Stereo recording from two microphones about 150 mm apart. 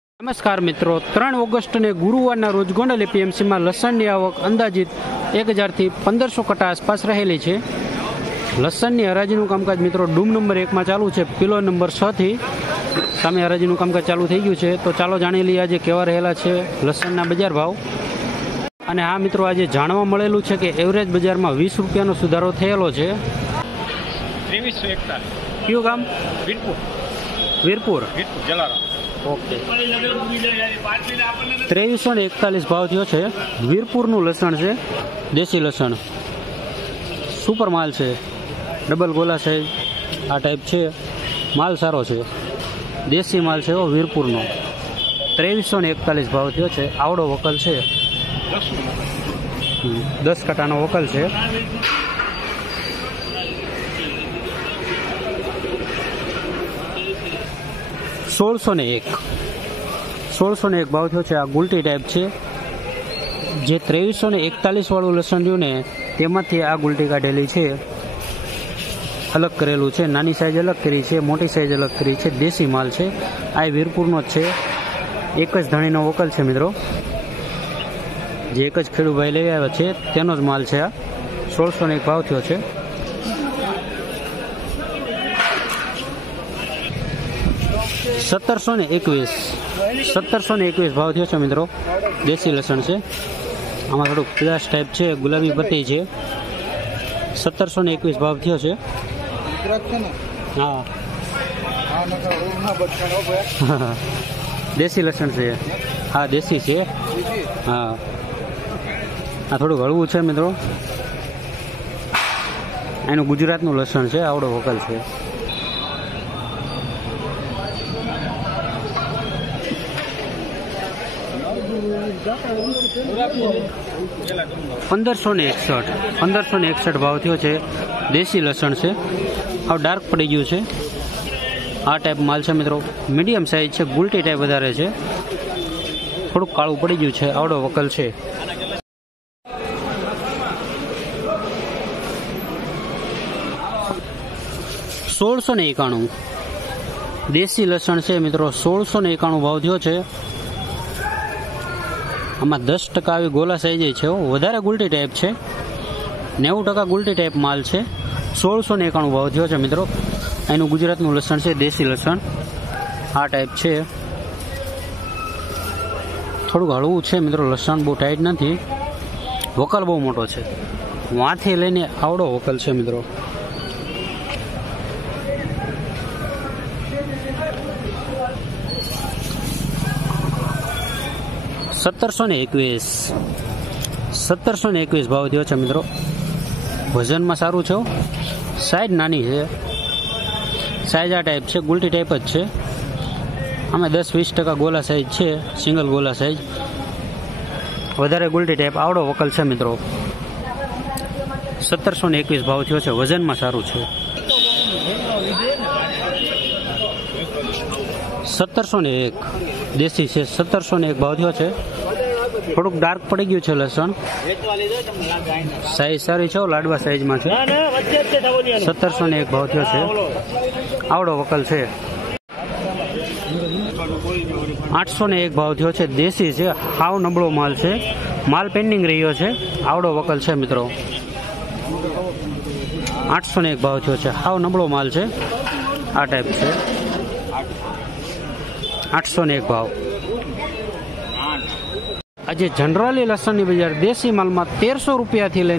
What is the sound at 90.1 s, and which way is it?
A man's voice, 20° right (ahead or behind).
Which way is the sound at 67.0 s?
20° right (ahead or behind).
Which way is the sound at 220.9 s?
20° right (ahead or behind).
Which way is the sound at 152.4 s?
35° right (ahead or behind).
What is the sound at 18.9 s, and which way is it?
Speech, centre (ahead or behind).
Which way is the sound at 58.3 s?
25° right (ahead or behind).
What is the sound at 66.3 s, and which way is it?
Speech, 15° right (ahead or behind).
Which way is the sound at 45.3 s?
20° right (ahead or behind).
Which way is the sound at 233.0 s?
20° right (ahead or behind).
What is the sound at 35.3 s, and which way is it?
Speech, 35° right (ahead or behind).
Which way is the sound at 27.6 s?
15° right (ahead or behind).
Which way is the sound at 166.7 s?
25° right (ahead or behind).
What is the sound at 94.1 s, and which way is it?
A man's voice, 25° right (ahead or behind).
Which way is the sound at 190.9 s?
25° right (ahead or behind).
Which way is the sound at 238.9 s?
20° right (ahead or behind).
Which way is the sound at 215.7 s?
30° right (ahead or behind).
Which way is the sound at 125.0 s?
15° right (ahead or behind).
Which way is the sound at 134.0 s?
25° right (ahead or behind).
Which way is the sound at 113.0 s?
15° right (ahead or behind).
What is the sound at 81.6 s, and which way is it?
Speech, centre (ahead or behind).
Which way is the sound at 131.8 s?
30° right (ahead or behind).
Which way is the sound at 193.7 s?
30° right (ahead or behind).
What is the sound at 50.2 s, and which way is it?
Speech, 15° right (ahead or behind).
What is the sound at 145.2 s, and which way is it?
Speech, 30° right (ahead or behind).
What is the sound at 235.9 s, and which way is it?
Speech, 15° right (ahead or behind).